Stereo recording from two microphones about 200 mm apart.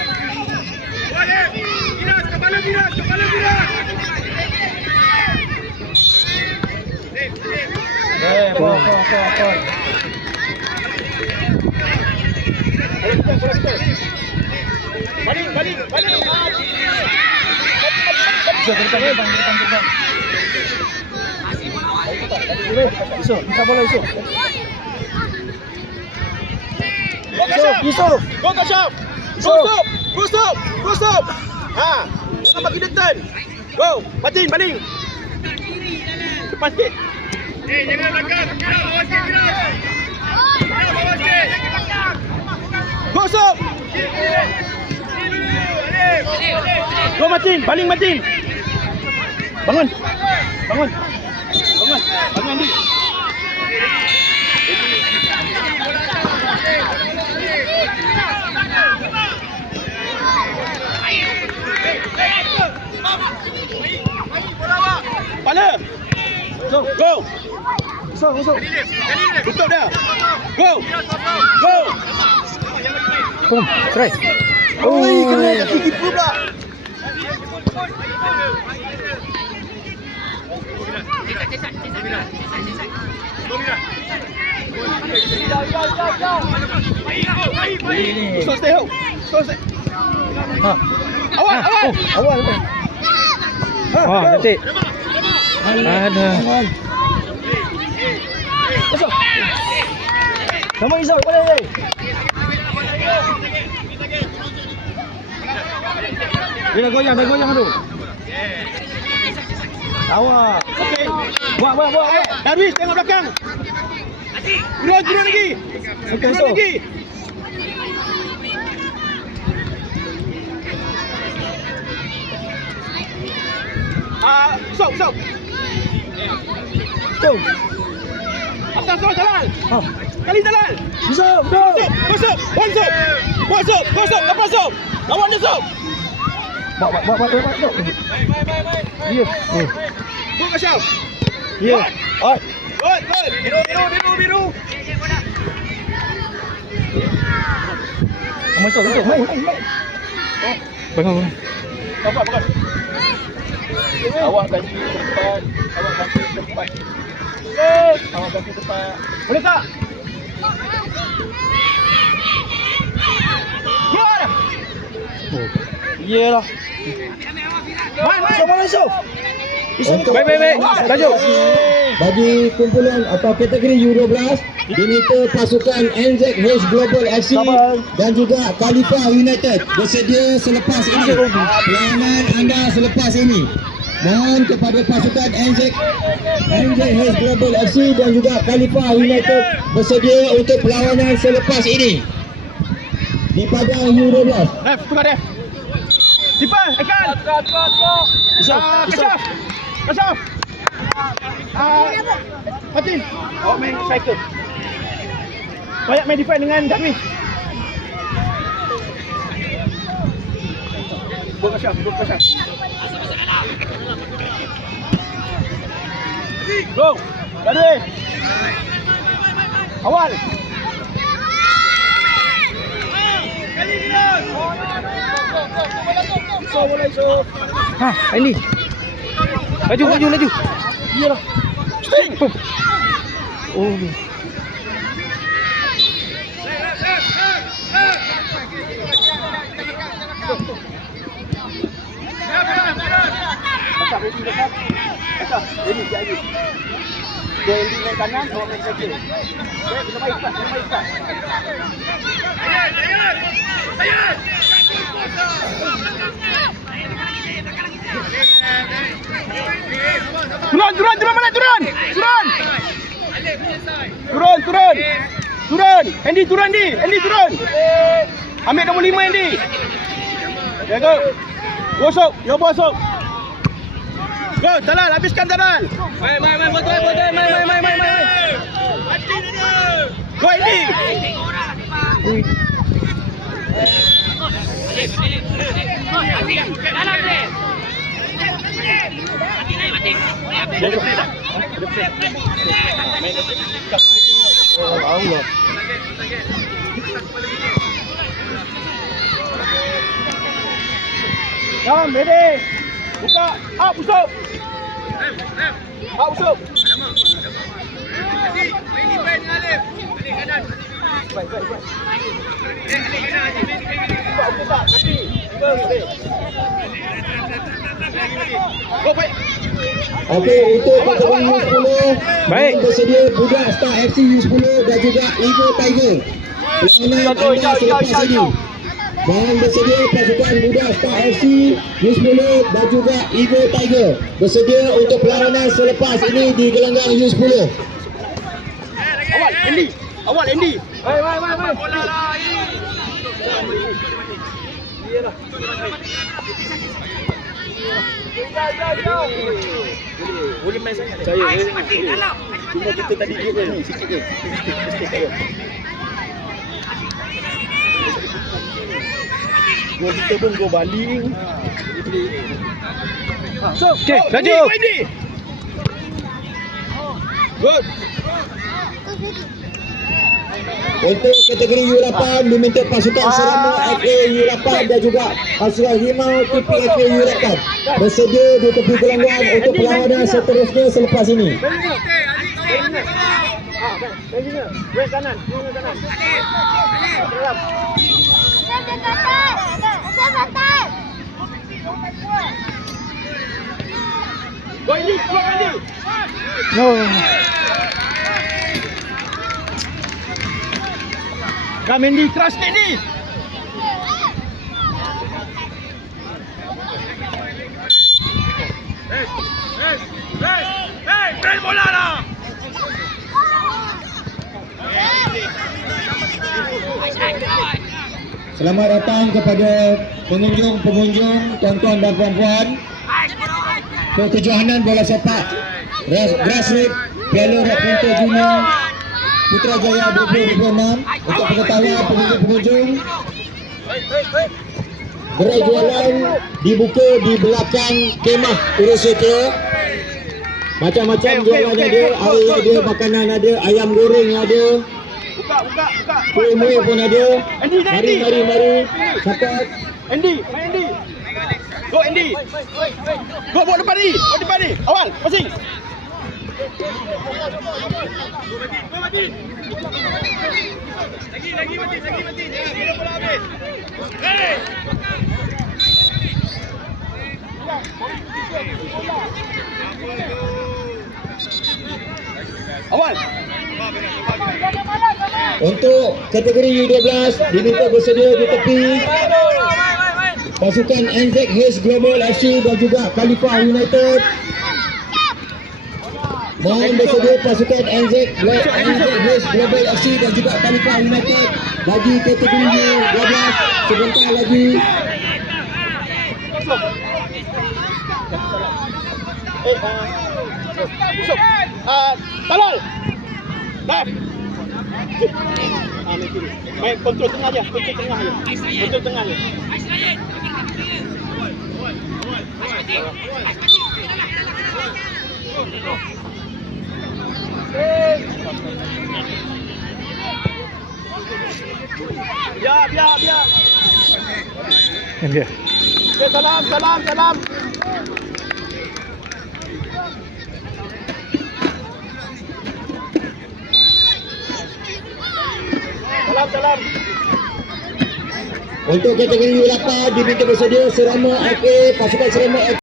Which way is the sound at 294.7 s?
55° right (ahead or behind).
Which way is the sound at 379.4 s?
Centre (ahead or behind).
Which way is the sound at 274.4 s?
55° right (ahead or behind).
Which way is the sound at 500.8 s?
45° left (ahead or behind).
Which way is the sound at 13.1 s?
55° right (ahead or behind).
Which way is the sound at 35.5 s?
55° right (ahead or behind).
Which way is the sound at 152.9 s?
60° left (ahead or behind).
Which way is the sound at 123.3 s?
40° right (ahead or behind).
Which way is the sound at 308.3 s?
60° left (ahead or behind).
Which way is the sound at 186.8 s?
35° right (ahead or behind).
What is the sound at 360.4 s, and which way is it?
Speech, 50° right (ahead or behind).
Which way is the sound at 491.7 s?
50° right (ahead or behind).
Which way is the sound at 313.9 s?
55° right (ahead or behind).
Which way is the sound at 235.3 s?
55° left (ahead or behind).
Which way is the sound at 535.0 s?
20° right (ahead or behind).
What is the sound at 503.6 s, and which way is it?
Speech, 35° right (ahead or behind).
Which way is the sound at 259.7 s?
45° right (ahead or behind).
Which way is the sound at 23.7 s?
45° right (ahead or behind).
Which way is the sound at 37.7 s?
50° right (ahead or behind).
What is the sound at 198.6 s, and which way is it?
Speech, 50° right (ahead or behind).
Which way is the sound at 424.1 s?
45° right (ahead or behind).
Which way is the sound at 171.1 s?
35° right (ahead or behind).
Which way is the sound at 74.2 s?
45° right (ahead or behind).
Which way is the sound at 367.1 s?
55° right (ahead or behind).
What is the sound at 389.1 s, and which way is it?
Speech, 5° right (ahead or behind).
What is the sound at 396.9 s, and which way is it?
Run, 50° left (ahead or behind).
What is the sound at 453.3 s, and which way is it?
Speech, 45° right (ahead or behind).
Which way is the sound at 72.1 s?
25° right (ahead or behind).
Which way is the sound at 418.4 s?
60° right (ahead or behind).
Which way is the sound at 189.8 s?
20° left (ahead or behind).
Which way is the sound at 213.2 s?
25° left (ahead or behind).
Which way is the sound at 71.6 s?
45° right (ahead or behind).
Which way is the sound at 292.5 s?
35° left (ahead or behind).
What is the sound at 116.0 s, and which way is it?
Speech, 55° left (ahead or behind).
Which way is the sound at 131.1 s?
55° left (ahead or behind).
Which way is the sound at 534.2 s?
60° left (ahead or behind).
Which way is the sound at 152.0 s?
60° right (ahead or behind).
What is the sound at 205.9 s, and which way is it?
Speech, 35° right (ahead or behind).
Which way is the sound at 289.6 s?
5° right (ahead or behind).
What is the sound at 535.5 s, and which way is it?
Run, 45° right (ahead or behind).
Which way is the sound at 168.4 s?
50° left (ahead or behind).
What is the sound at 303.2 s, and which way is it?
Speech, 35° right (ahead or behind).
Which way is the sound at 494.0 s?
50° right (ahead or behind).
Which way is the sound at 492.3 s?
30° right (ahead or behind).